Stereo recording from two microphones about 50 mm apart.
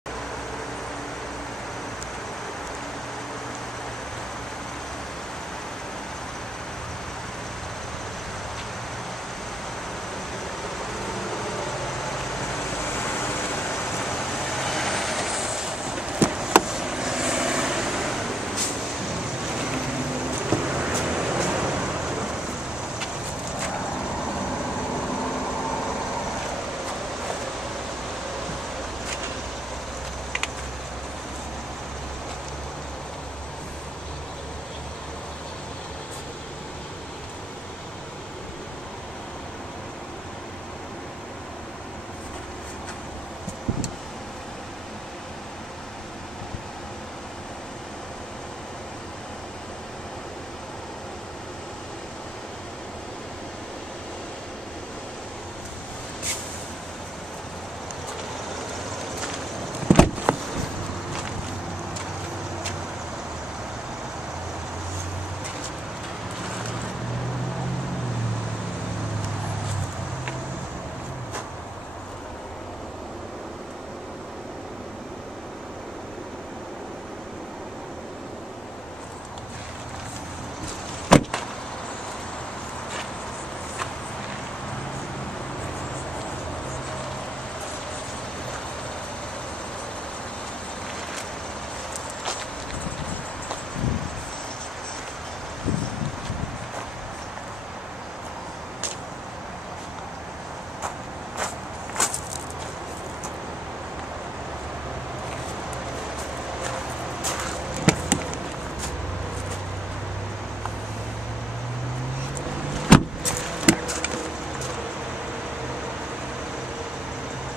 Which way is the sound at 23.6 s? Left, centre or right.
Centre.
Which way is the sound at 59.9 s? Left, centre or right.
Right.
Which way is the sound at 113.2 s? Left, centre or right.
Centre.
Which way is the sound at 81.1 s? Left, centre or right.
Centre.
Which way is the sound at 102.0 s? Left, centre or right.
Centre.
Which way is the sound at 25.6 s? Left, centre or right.
Centre.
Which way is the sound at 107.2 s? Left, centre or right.
Centre.